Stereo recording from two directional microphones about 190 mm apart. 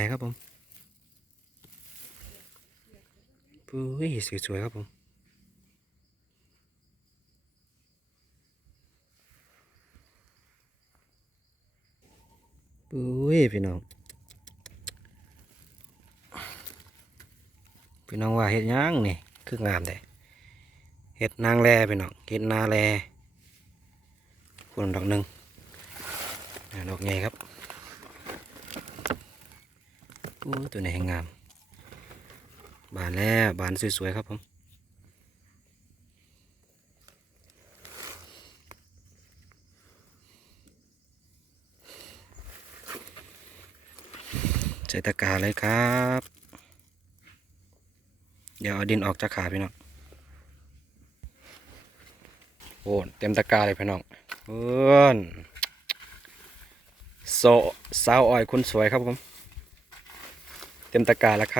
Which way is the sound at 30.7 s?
Centre (ahead or behind).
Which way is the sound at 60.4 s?
Centre (ahead or behind).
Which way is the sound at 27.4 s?
15° right (ahead or behind).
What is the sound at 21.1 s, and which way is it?
Speech, centre (ahead or behind).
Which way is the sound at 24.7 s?
10° left (ahead or behind).